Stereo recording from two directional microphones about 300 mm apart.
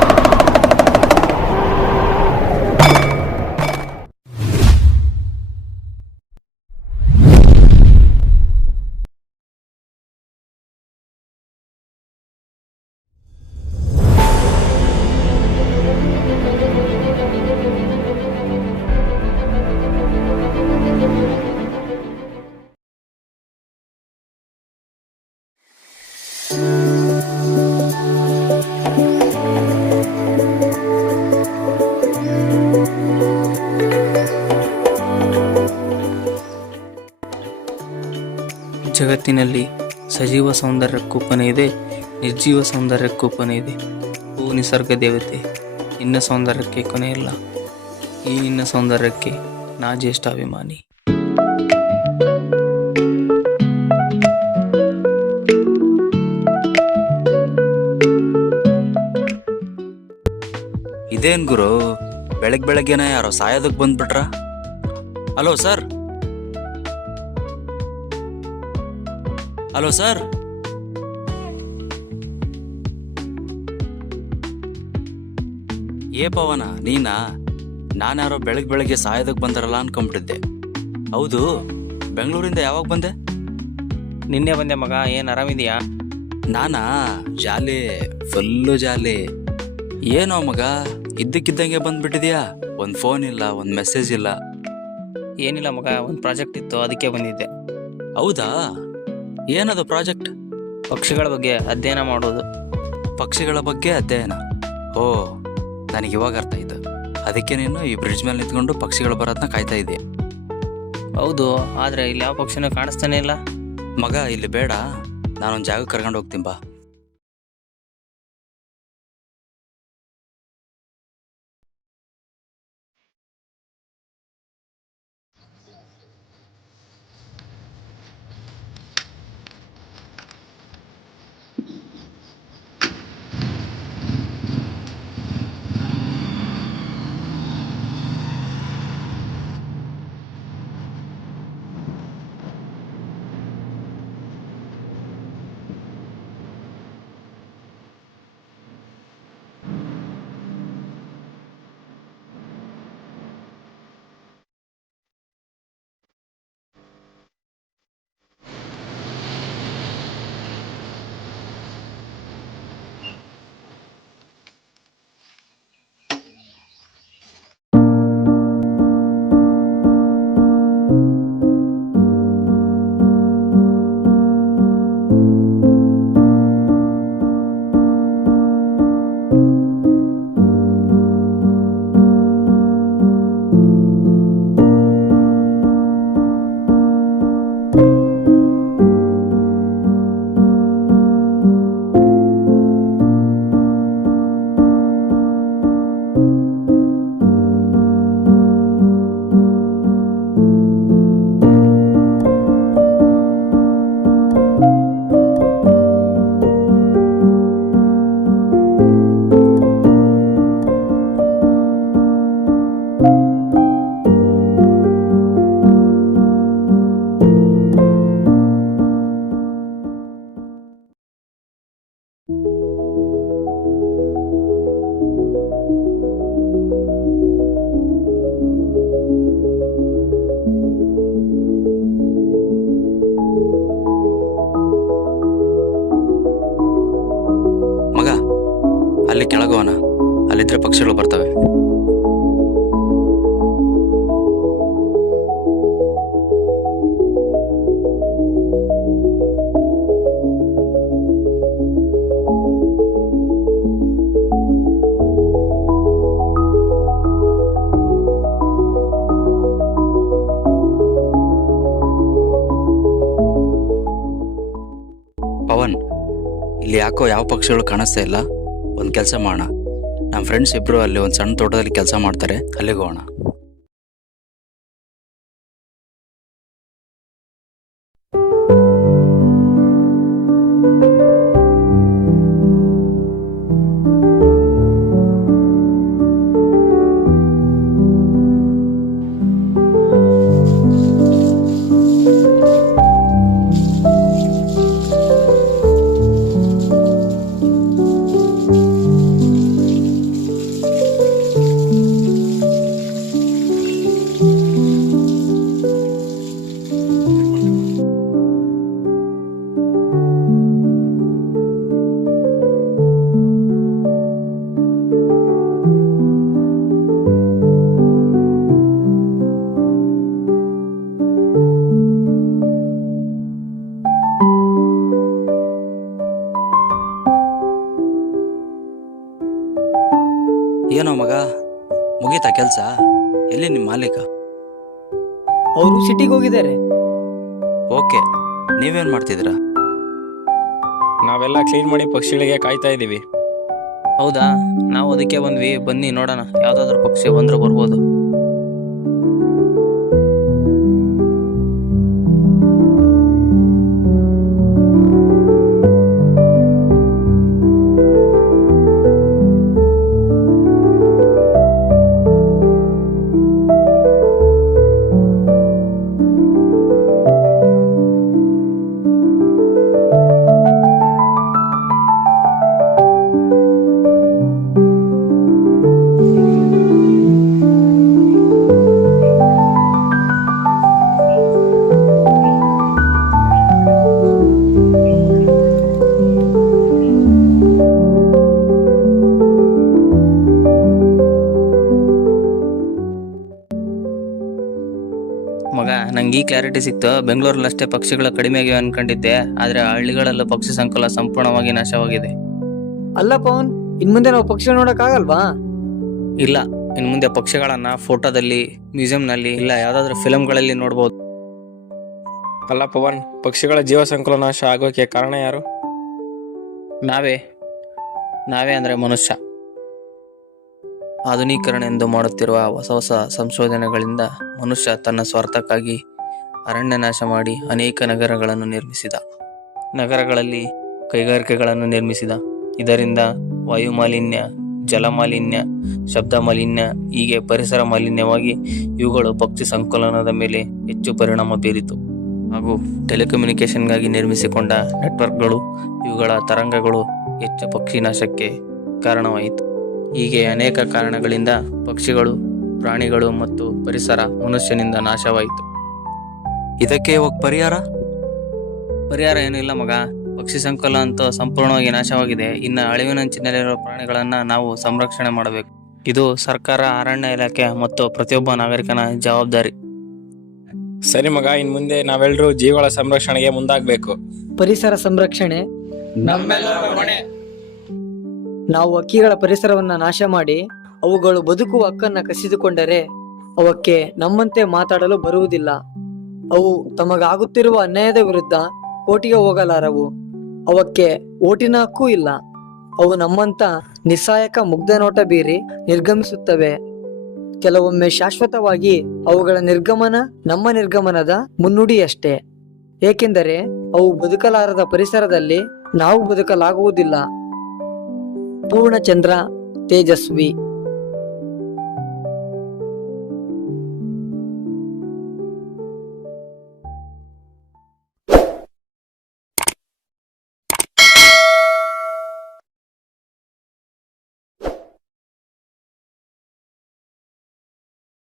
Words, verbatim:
ಜಗತ್ತಿನಲ್ಲಿ ಸಜೀವ ಸೌಂದರ್ಯಕ್ಕೂ ಕೊನೆ ಇದೆ, ನಿರ್ಜೀವ ಸೌಂದರ್ಯಕ್ಕೂ ಕೊನೆ ಇದೆ. ಓ ನಿಸರ್ಗ ದೇವತೆ, ನಿನ್ನ ಸೌಂದರ್ಯಕ್ಕೆ ಕೊನೆ ಇಲ್ಲ. ಈ ನಿನ್ನ ಸೌಂದರ್ಯಕ್ಕೆ ನಾ ಜ್ಯೇಷ್ಠಾಭಿಮಾನಿ. ಇದೇನ್ ಗುರು, ಬೆಳಗ್ ಬೆಳಗ್ಗೆನ ಯಾರೋ ಸಾಯೋದಕ್ ಬಂದ್ಬಿಟ್ರ? ಹಲೋ ಸರ್, ಹಲೋ ಸರ್, ಏ ಪವನ ನೀನಾ? ನಾನ್ಯಾರೋ ಬೆಳಗ್ ಬೆಳಗ್ಗೆ ಸಾಯೋದಕ್ ಬಂದಾರಲ್ಲ ಅನ್ಕೊಂಡ್ಬಿಟ್ಟಿದ್ದೆ. ಹೌದು, ಬೆಂಗಳೂರಿಂದ ಯಾವಾಗ ಬಂದೆ? ನಿನ್ನೆ ಬಂದೆ ಮಗ. ಏನ್ ಆರಾಮಿದೆಯಾ? ನಾನಾ ಜಾಲಿ, ಫುಲ್ಲು ಜಾಲಿ. ಏನೋ ಮಗ, ಇದ್ದಕ್ಕಿದ್ದಂಗೆ ಬಂದ್ಬಿಟ್ಟಿದ್ಯಾ? ಒಂದ್ ಫೋನ್ ಇಲ್ಲ, ಒಂದ್ ಮೆಸೇಜ್ ಇಲ್ಲ. ಏನಿಲ್ಲ ಮಗ, ಒಂದ್ ಪ್ರಾಜೆಕ್ಟ್ ಇತ್ತು, ಅದಕ್ಕೆ ಬಂದಿದ್ದೆ. ಹೌದಾ? ಏನದು ಪ್ರಾಜೆಕ್ಟ್? ಪಕ್ಷಿಗಳ ಬಗ್ಗೆ ಅಧ್ಯಯನ ಮಾಡೋದು. ಪಕ್ಷಿಗಳ ಬಗ್ಗೆ ಅಧ್ಯಯನ? ಓ, ನನಗೆ ಇವಾಗ ಅರ್ಥ ಆಯ್ತು. ಅದಕ್ಕೆ ನೀನು ಈ ಬ್ರಿಡ್ಜ್ ಮೇಲೆ ನಿಂತ್ಕೊಂಡು ಪಕ್ಷಿಗಳು ಬರೋದನ್ನ ಕಾಯ್ತಾ ಇದೆಯಾ? ಹೌದು, ಆದ್ರೆ ಇಲ್ಲಿ ಯಾವ ಪಕ್ಷಿನೂ ಕಾಣಿಸ್ತಾನೆ ಇಲ್ಲ. ಮಗ ಇಲ್ಲಿ ಬೇಡ, ನಾನೊಂದು ಜಾಗಕ್ಕೆ ಕರ್ಕೊಂಡು ಹೋಗ್ತೀನಿ ಬಾ. ಅಲ್ಲಿ ಕೆಳಗೋಣ, ಅಲ್ಲಿದ್ರೆ ಪಕ್ಷಿಗಳು ಬರ್ತವೆ. ಪವನ್, ಇಲ್ಲಿ ಯಾಕೋ ಯಾವ ಪಕ್ಷಿಗಳು ಕಾಣಿಸ್ತಾ ಇಲ್ಲ. ಒಂದು ಕೆಲಸ ಮಾಡೋಣ, ನಮ್ಮ ಫ್ರೆಂಡ್ಸ್ ಇಬ್ರು ಅಲ್ಲಿ ಒಂದು ಸಣ್ಣ ತೋಟದಲ್ಲಿ ಕೆಲಸ ಮಾಡ್ತಾರೆ, ಅಲ್ಲಿಗೆ ಹೋಗೋಣ. ಏನೋ ಮಗ, ಮುಗೀತಾ ಕೆಲಸ? ಎಲ್ಲಿ ನಿಮ್ಮ ಮಾಲೀಕ? ಅವರು ಸಿಟಿಗೆ ಹೋಗಿದ್ದಾರೆ. ಓಕೆ, ನೀವೇನು ಮಾಡ್ತಿದ್ದೀರಾ? ನಾವೆಲ್ಲ ಕ್ಲೀನ್ ಮಾಡಿ ಪಕ್ಷಿಗಳಿಗೆ ಕಾಯ್ತಾ ಇದ್ದೀವಿ. ಹೌದಾ, ನಾವು ಅದಕ್ಕೆ ಬಂದ್ವಿ. ಬನ್ನಿ ನೋಡೋಣ, ಯಾವುದಾದ್ರೂ ಪಕ್ಷಿ ಬಂದ್ರೆ ಬರ್ಬೋದು. ಮಗ, ನಂಗೆ ಈ ಕ್ಲಾರಿಟಿ ಸಿಕ್ತು. ಬೆಂಗಳೂರಲ್ಲಿ ಅಷ್ಟೇ ಪಕ್ಷಿಗಳ ಕಡಿಮೆ ಆಗಿವೆ ಅನ್ಕೊಂಡಿದ್ದೆ, ಆದ್ರೆ ಹಳ್ಳಿಗಳಲ್ಲೂ ಪಕ್ಷಿ ಸಂಕುಲ ಸಂಪೂರ್ಣವಾಗಿ ನಾಶವಾಗಿದೆ. ಅಲ್ಲ ಪವನ್, ಇನ್ ಮುಂದೆ ನಾವು ಪಕ್ಷಿ ನೋಡಕ್ ಆಗಲ್ವಾ? ಇಲ್ಲ, ಇನ್ ಮುಂದೆ ಪಕ್ಷಿಗಳನ್ನ ಫೋಟೋದಲ್ಲಿ, ಮ್ಯೂಸಿಯಂ ನಲ್ಲಿ, ಇಲ್ಲ ಯಾವ್ದಾದ್ರು ಫಿಲಂಗಳಲ್ಲಿ ನೋಡ್ಬೋದು. ಅಲ್ಲ ಪವನ್, ಪಕ್ಷಿಗಳ ಜೀವ ಸಂಕುಲ ನಾಶ ಆಗೋಕೆ ಕಾರಣ ಯಾರು? ನಾವೇ ನಾವೇ ಅಂದ್ರೆ ಮನುಷ್ಯ. ಆಧುನೀಕರಣ ಎಂದು ಮಾಡುತ್ತಿರುವ ಹೊಸ ಹೊಸ ಸಂಶೋಧನೆಗಳಿಂದ ಮನುಷ್ಯ ತನ್ನ ಸ್ವಾರ್ಥಕ್ಕಾಗಿ ಅರಣ್ಯ ನಾಶ ಮಾಡಿ ಅನೇಕ ನಗರಗಳನ್ನು ನಿರ್ಮಿಸಿದ. ನಗರಗಳಲ್ಲಿ ಕೈಗಾರಿಕೆಗಳನ್ನು ನಿರ್ಮಿಸಿದ. ಇದರಿಂದ ವಾಯು ಮಾಲಿನ್ಯ, ಜಲ ಮಾಲಿನ್ಯ, ಶಬ್ದ ಮಾಲಿನ್ಯ, ಹೀಗೆ ಪರಿಸರ ಮಾಲಿನ್ಯವಾಗಿ ಇವುಗಳು ಪಕ್ಷಿ ಸಂಕುಲನದ ಮೇಲೆ ಹೆಚ್ಚು ಪರಿಣಾಮ ಬೀರಿತು. ಹಾಗೂ ಟೆಲಿಕಮ್ಯುನಿಕೇಷನ್ಗಾಗಿ ನಿರ್ಮಿಸಿಕೊಂಡ ನೆಟ್ವರ್ಕ್ಗಳು, ಇವುಗಳ ತರಂಗಗಳು ಹೆಚ್ಚು ಪಕ್ಷಿ ನಾಶಕ್ಕೆ ಕಾರಣವಾಯಿತು. ಹೀಗೆ ಅನೇಕ ಕಾರಣಗಳಿಂದ ಪಕ್ಷಿಗಳು, ಪ್ರಾಣಿಗಳು ಮತ್ತು ಪರಿಸರ ಮನುಷ್ಯನಿಂದ ನಾಶವಾಯಿತು. ಇದಕ್ಕೆ ಹೋಗಿ ಪರಿಹಾರ ಪರಿಹಾರ ಏನೂ ಇಲ್ಲ ಮಗ. ಪಕ್ಷಿ ಸಂಕುಲ ಅಂತೂ ಸಂಪೂರ್ಣವಾಗಿ ನಾಶವಾಗಿದೆ. ಇನ್ನು ಅಳಿವಿನಂಚಿನಲ್ಲಿರುವ ಪ್ರಾಣಿಗಳನ್ನ ನಾವು ಸಂರಕ್ಷಣೆ ಮಾಡಬೇಕು. ಇದು ಸರ್ಕಾರ, ಅರಣ್ಯ ಇಲಾಖೆ ಮತ್ತು ಪ್ರತಿಯೊಬ್ಬ ನಾಗರಿಕನ ಜವಾಬ್ದಾರಿ. ಸರಿ ಮಗ, ಇನ್ ಮುಂದೆ ನಾವೆಲ್ಲರೂ ಜೀವಗಳ ಸಂರಕ್ಷಣೆಗೆ ಮುಂದಾಗಬೇಕು. ಪರಿಸರ ಸಂರಕ್ಷಣೆ ನಮ್ಮೆಲ್ಲರ ಹೊಣೆ. ನಾವು ಹಕ್ಕಿಗಳ ಪರಿಸರವನ್ನ ನಾಶ ಮಾಡಿ ಅವುಗಳು ಬದುಕುವ ಹಕ್ಕನ್ನ ಕಸಿದುಕೊಂಡರೆ ಅವಕ್ಕೆ ನಮ್ಮಂತೆ ಮಾತಾಡಲು ಬರುವುದಿಲ್ಲ. ಅವು ತಮಗಾಗುತ್ತಿರುವ ಅನ್ಯಾಯದ ವಿರುದ್ಧ ಕೋರ್ಟಿಗೆ ಹೋಗಲಾರವು. ಅವಕ್ಕೆ ಓಟಿನ ಹಕ್ಕೂ ಇಲ್ಲ. ಅವು ನಮ್ಮಂತ ನಿಸ್ಸಹಾಯಕ ಮುಗ್ಧ ನೋಟ ಬೀರಿ ನಿರ್ಗಮಿಸುತ್ತವೆ. ಕೆಲವೊಮ್ಮೆ ಶಾಶ್ವತವಾಗಿ ಅವುಗಳ ನಿರ್ಗಮನ ನಮ್ಮ ನಿರ್ಗಮನದ ಮುನ್ನುಡಿಯಷ್ಟೇ. ಏಕೆಂದರೆ ಅವು ಬದುಕಲಾರದ ಪರಿಸರದಲ್ಲಿ ನಾವು ಬದುಕಲಾಗುವುದಿಲ್ಲ. ಪೂರ್ಣಚಂದ್ರ ತೇಜಸ್ವಿ.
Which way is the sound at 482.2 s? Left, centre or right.
Left.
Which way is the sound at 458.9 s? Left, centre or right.
Left.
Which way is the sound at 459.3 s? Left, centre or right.
Left.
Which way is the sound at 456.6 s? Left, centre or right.
Left.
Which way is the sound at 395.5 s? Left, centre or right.
Left.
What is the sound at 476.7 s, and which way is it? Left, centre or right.
Speech, left.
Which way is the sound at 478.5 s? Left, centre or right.
Left.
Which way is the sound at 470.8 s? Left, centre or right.
Left.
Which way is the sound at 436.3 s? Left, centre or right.
Left.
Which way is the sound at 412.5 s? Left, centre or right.
Left.